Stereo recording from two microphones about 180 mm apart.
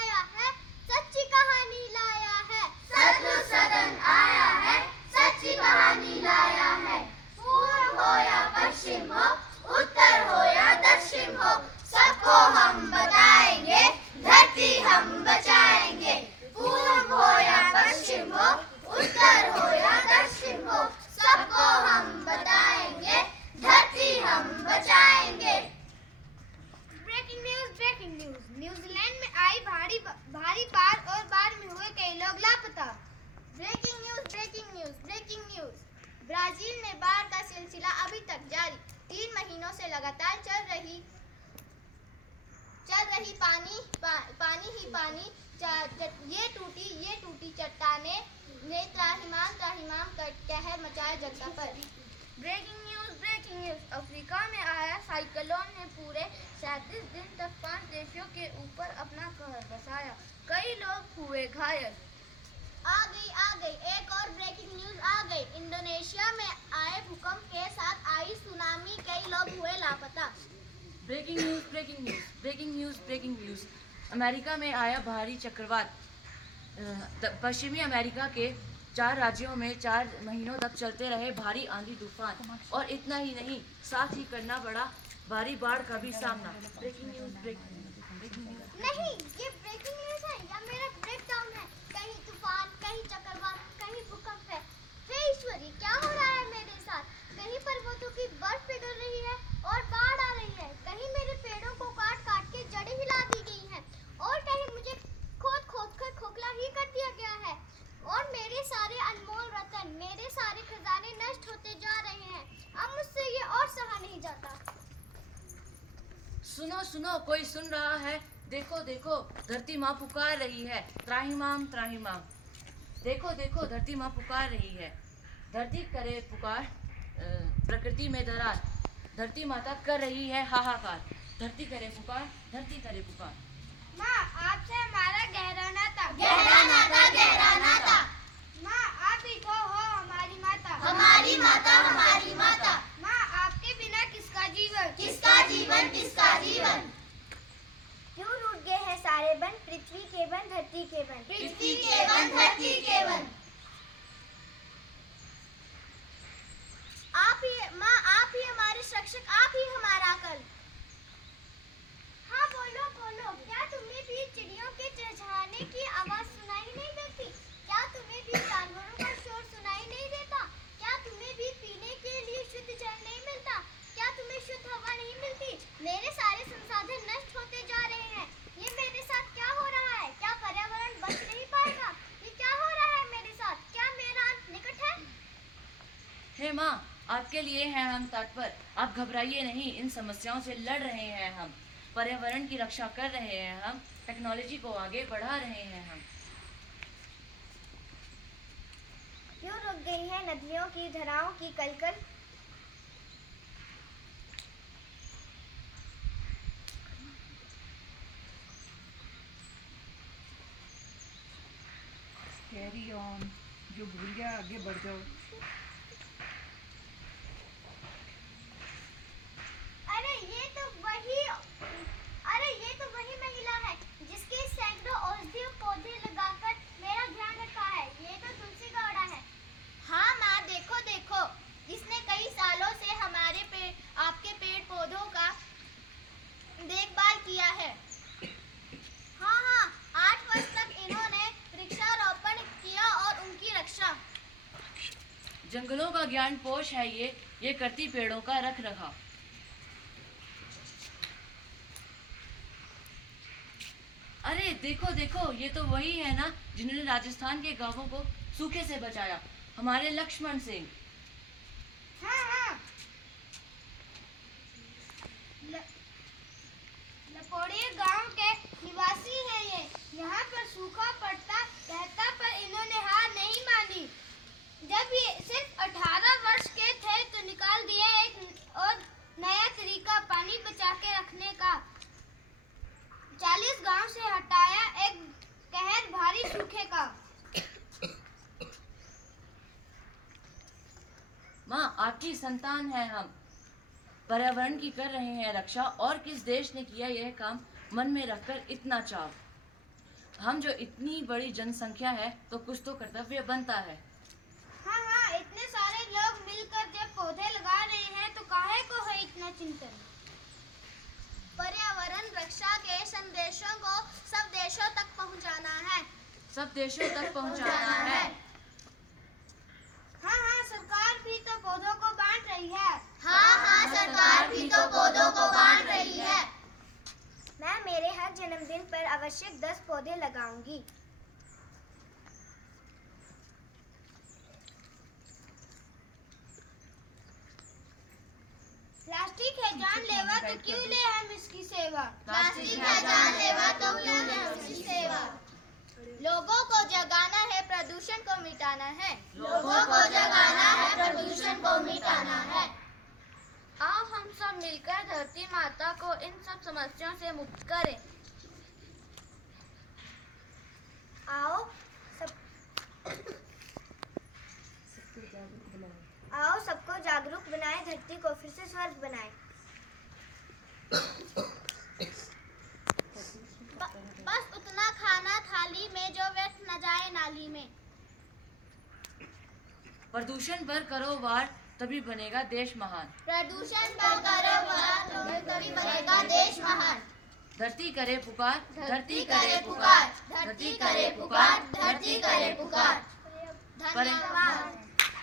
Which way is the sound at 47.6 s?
15° left (ahead or behind).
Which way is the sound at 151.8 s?
20° left (ahead or behind).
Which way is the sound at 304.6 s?
10° right (ahead or behind).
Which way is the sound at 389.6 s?
15° left (ahead or behind).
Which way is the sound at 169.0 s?
50° right (ahead or behind).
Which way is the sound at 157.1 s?
10° left (ahead or behind).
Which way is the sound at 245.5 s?
Centre (ahead or behind).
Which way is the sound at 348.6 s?
20° left (ahead or behind).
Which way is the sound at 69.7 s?
10° left (ahead or behind).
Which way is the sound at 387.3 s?
10° right (ahead or behind).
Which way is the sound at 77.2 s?
5° left (ahead or behind).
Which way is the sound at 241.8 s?
20° left (ahead or behind).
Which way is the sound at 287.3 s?
55° right (ahead or behind).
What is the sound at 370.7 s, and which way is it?
Pig, 65° right (ahead or behind).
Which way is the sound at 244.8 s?
10° right (ahead or behind).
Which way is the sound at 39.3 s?
20° left (ahead or behind).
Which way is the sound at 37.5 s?
20° left (ahead or behind).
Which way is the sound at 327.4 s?
15° left (ahead or behind).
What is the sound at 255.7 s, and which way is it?
A woman's voice, 5° right (ahead or behind).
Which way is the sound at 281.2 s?
10° right (ahead or behind).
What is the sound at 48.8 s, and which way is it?
A child's voice, 20° left (ahead or behind).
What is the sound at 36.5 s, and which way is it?
A child's voice, 5° right (ahead or behind).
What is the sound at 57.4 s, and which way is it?
A child's voice, centre (ahead or behind).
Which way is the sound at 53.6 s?
5° right (ahead or behind).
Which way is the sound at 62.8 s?
15° left (ahead or behind).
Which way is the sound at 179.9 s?
5° left (ahead or behind).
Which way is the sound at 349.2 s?
15° left (ahead or behind).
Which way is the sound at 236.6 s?
20° left (ahead or behind).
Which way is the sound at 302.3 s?
10° right (ahead or behind).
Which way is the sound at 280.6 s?
10° right (ahead or behind).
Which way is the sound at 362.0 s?
15° left (ahead or behind).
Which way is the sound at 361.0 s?
15° left (ahead or behind).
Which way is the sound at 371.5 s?
45° right (ahead or behind).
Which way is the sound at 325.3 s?
20° left (ahead or behind).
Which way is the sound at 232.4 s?
15° left (ahead or behind).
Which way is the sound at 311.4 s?
15° left (ahead or behind).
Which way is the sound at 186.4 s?
Centre (ahead or behind).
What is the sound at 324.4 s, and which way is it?
Child singing, 20° left (ahead or behind).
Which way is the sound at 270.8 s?
10° right (ahead or behind).